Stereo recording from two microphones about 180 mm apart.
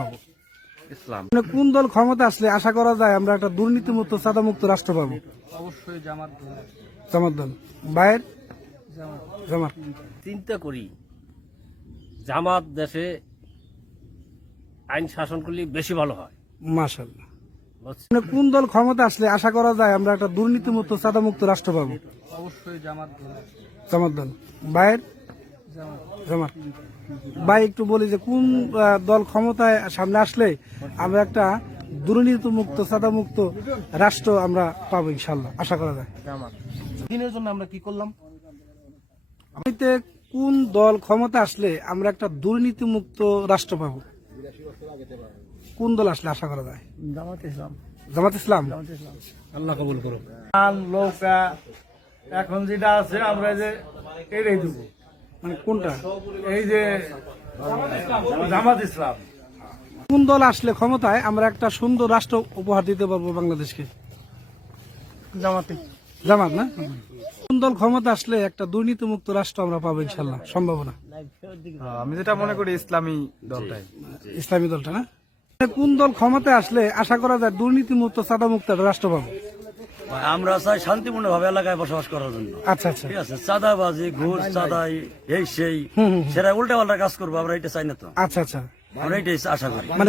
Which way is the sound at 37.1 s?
20° right (ahead or behind).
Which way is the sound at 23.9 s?
15° left (ahead or behind).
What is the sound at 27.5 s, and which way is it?
Speech, 10° left (ahead or behind).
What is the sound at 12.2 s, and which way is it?
A man's voice, centre (ahead or behind).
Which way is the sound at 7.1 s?
15° left (ahead or behind).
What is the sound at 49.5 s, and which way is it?
A man's voice, 70° right (ahead or behind).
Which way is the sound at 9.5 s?
5° left (ahead or behind).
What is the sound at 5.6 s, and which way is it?
Speech, 20° right (ahead or behind).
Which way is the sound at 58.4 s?
Centre (ahead or behind).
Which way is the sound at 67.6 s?
Centre (ahead or behind).